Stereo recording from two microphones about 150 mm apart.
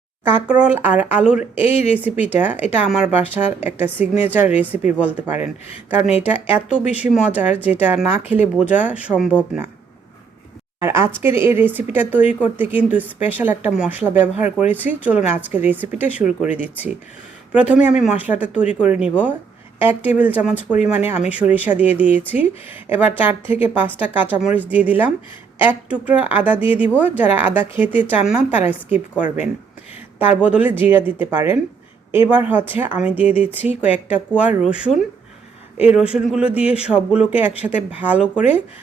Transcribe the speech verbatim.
কাঁকরোল আর আলুর এই রেসিপিটা এটা আমার বাসার একটা সিগনেচার রেসিপি বলতে পারেন, কারণ এটা এত বেশি মজার যেটা না খেলে বোঝা সম্ভব না। আর আজকের এই রেসিপিটা তৈরি করতে কিন্তু স্পেশাল একটা মশলা ব্যবহার করেছি। চলুন আজকের রেসিপিটা শুরু করে দিচ্ছি। প্রথমে আমি মশলাটা তৈরি করে নিব। এক টেবিল চামচ পরিমাণে আমি সরিষা দিয়ে দিয়েছি। এবার চার থেকে পাঁচটা কাঁচামরিচ দিয়ে দিলাম। এক টুকরো আদা দিয়ে দিব। যারা আদা খেতে চান না তারা স্কিপ করবেন, তার বদলে জিরা দিতে পারেন। এবার হচ্ছে আমি দিয়ে দিচ্ছি কয়েকটা কোয়া রসুন। এই রসুনগুলো দিয়ে সবগুলোকে একসাথে ভালো করে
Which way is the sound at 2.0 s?
10° right (ahead or behind).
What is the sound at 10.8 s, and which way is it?
A woman's voice, 15° right (ahead or behind).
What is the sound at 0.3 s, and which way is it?
A woman's voice, 10° right (ahead or behind).